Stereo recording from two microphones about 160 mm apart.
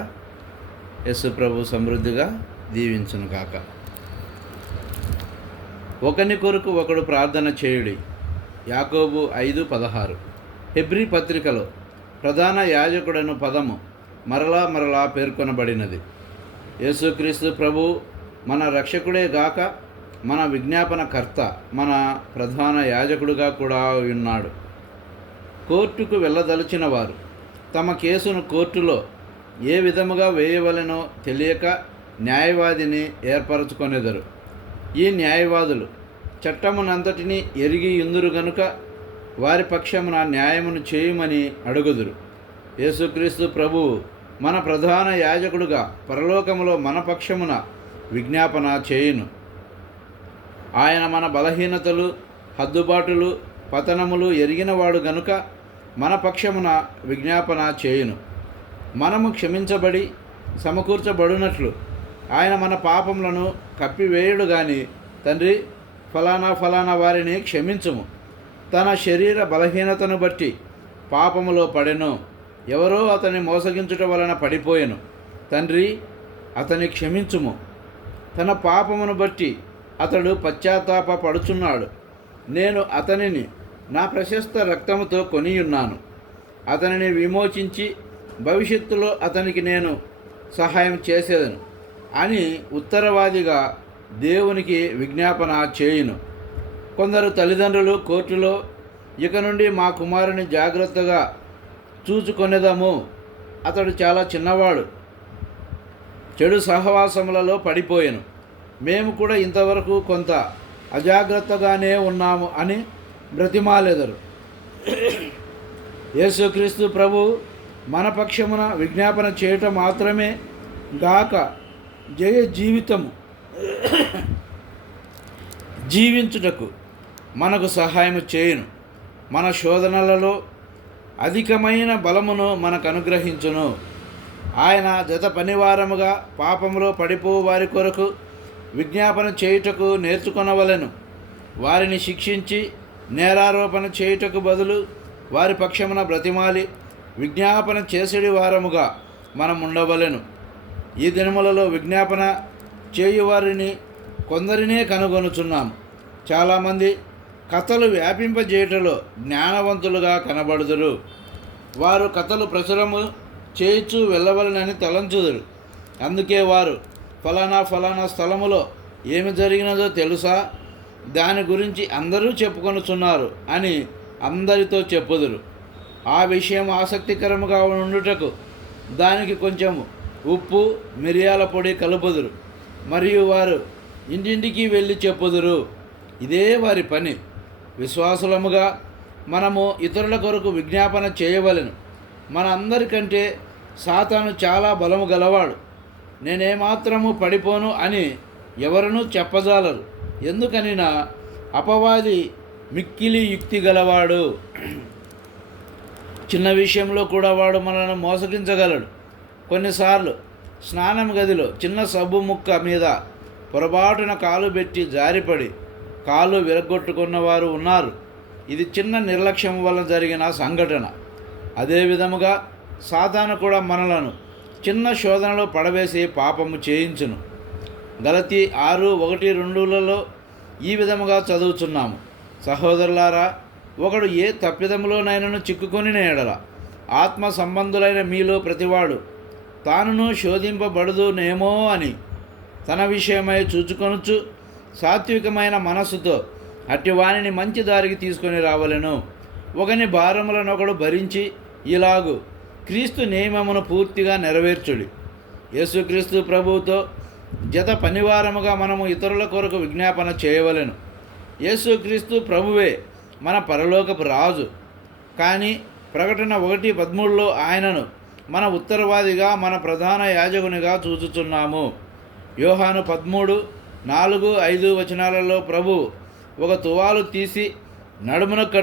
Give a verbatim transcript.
యేసు ప్రభు సమృద్ధిగా దీవించును గాక. ఒకని కొరకు ఒకడు ప్రార్థన చేయుడి. యాకోబు ఐదు పదహారు. హెబ్రీ పత్రికలో ప్రధాన యాజకుడను పదము మరలా మరలా పేర్కొనబడినది. యేసుక్రీస్తు ప్రభు మన రక్షకుడే గాక మన విజ్ఞాపనకర్త, మన ప్రధాన యాజకుడుగా కూడా ఉన్నాడు. కోర్టుకు వెళ్ళదలిచిన వారు తమ కేసును కోర్టులో ఏ విధముగా వేయవలెనో తెలియక న్యాయవాదిని ఏర్పరచుకొనెదరు. ఈ న్యాయవాదులు చట్టమునంతటినీ ఎరిగి యుందురు గనుక వారి పక్షమున న్యాయమును చేయుమని అడుగుదురు. యేసుక్రీస్తు ప్రభువు మన ప్రధాన యాజకుడుగా పరలోకములో మన పక్షమున విజ్ఞాపన చేయును. ఆయన మన బలహీనతలు, హద్దుబాటులు, పతనములు ఎరిగినవాడు గనుక మన పక్షమున విజ్ఞాపన చేయును. మనము క్షమించబడి సమకూర్చబడినట్లు ఆయన మన పాపములను కప్పివేయుడు గాని, తండ్రి ఫలానా ఫలానా వారిని క్షమించుము, తన శరీర బలహీనతను బట్టి పాపములో పడెను, ఎవరో అతని మోసగించుట వలన పడిపోయెను, తండ్రి అతని క్షమించుము, తన పాపమును బట్టి అతడు పశ్చాత్తాప పడుచున్నాడు, నేను అతనిని నా ప్రశస్త రక్తముతో కొనియున్నాను, అతనిని విమోచించి భవిష్యత్తులో అతనికి నేను సహాయం చేసేదను అని ఉత్తరవాదిగా దేవునికి విజ్ఞాపన చేయును. కొందరు తల్లిదండ్రులు కోర్టులో ఇక నుండి మా కుమారుని జాగ్రత్తగా చూచుకొనేదము, అతడు చాలా చిన్నవాడు, చెడు సహవాసములలో పడిపోయెను, మేము కూడా ఇంతవరకు కొంత అజాగ్రత్తగానే ఉన్నాము అని బ్రతిమాలెదరు. యేసుక్రీస్తు ప్రభు మన పక్షమున విజ్ఞాపన చేయటం మాత్రమే గాక జయ జీవితము జీవించుటకు మనకు సహాయం చేయును. మన శోధనలలో అధికమైన బలమును మనకు అనుగ్రహించును. ఆయన జత పనివారముగా పాపములో పడిపో వారి కొరకు విజ్ఞాపన చేయుటకు నేర్చుకొనవలెను. వారిని శిక్షించి నేరారోపణ చేయుటకు బదులు వారి పక్షమున బ్రతిమాలి విజ్ఞాపన చేసేడి వారముగా మనం ఉండవలెను. ఈ దినములలో విజ్ఞాపన చేయువారిని కొందరినే కనుగొనుచున్నాము. చాలామంది కథలు వ్యాపింపజేయుటలో జ్ఞానవంతులుగా కనబడుదురు. వారు కథలు ప్రచురము చేయించు వెళ్ళవలనని తలంచుదురు. అందుకే వారు ఫలానా ఫలానా స్థలములో ఏమి జరిగినదో తెలుసా, దాని గురించి అందరూ చెప్పుకొనుచున్నారు అని అందరితో చెప్పుదురు. ఆ విషయం ఆసక్తికరముగా ఉండుటకు దానికి కొంచెము ఉప్పు మిరియాల పొడి కలుపుదురు. మరియు వారు ఇంటింటికి వెళ్ళి చెప్పుదురు. ఇదే వారి పని. విశ్వాసులముగా మనము ఇతరుల కొరకు విజ్ఞాపన చేయవలెను. మన అందరికంటే సాతాను చాలా బలము గలవాడు. నేనేమాత్రము పడిపోను అని ఎవరనూ చెప్పజాలరు. ఎందుకనినా అపవాది మిక్కిలి యుక్తి గలవాడు. చిన్న విషయంలో కూడా వాడు మనల్ని మోసగించగలడు. కొన్నిసార్లు స్నానం గదిలో చిన్న సబ్బు ముక్క మీద పొరపాటున కాలు పెట్టి జారిపడి కాలు విరగొట్టుకున్నవారు ఉన్నారు. ఇది చిన్న నిర్లక్ష్యం వల్ల జరిగిన సంఘటన. అదే విధముగా సాతాను కూడా మనలను చిన్న శోధనలో పడవేసి పాపము చేయించును. గలతీ ఆరు ఒకటి రెండులలో ఈ విధముగా చదువుచున్నాము, సహోదరులారా, ఒకడు ఏ తప్పిదములోనైనను చిక్కుకొని ఎడల ఆత్మ సంబంధులైన మీలో ప్రతివాడు తానును శోధింపబడుదునేమో అని తన విషయమై చూచుకొనుచు సాత్వికమైన మనస్సుతో అట్టి వానిని మంచి దారికి తీసుకొని రావలెను. ఒకని భారములను ఒకడు భరించి ఇలాగు క్రీస్తు నియమమును పూర్తిగా నెరవేర్చుడి. యేసుక్రీస్తు ప్రభువుతో జత పనివారముగా మనము ఇతరుల కొరకు విజ్ఞాపన చేయవలెను. యేసుక్రీస్తు ప్రభువే మన పరలోకపు రాజు. కానీ ప్రకటన ఒకటి పదమూడులో ఆయనను మన ఉత్తరవాదిగా, మన ప్రధాన యాజకునిగా చూచుచున్నాము. యోహాను పదమూడు నాలుగు ఐదు వచనాలలో ప్రభు ఒక తువాలు తీసి నడుమున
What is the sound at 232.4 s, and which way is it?
A man's voice, 50° right (ahead or behind).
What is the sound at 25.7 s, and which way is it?
Speech, 55° right (ahead or behind).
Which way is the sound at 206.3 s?
50° right (ahead or behind).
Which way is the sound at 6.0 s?
55° right (ahead or behind).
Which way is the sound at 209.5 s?
50° right (ahead or behind).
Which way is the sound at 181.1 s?
60° right (ahead or behind).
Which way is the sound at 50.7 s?
55° right (ahead or behind).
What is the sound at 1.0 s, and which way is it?
A man's voice, 50° right (ahead or behind).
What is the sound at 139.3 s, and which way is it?
Speech, 60° right (ahead or behind).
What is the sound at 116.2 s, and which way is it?
Speech, 55° right (ahead or behind).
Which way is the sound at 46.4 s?
55° right (ahead or behind).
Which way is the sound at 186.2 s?
60° right (ahead or behind).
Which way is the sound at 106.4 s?
60° right (ahead or behind).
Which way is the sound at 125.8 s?
60° right (ahead or behind).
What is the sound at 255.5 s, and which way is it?
A man's voice, 55° right (ahead or behind).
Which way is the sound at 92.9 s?
55° right (ahead or behind).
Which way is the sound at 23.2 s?
55° right (ahead or behind).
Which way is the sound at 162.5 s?
65° right (ahead or behind).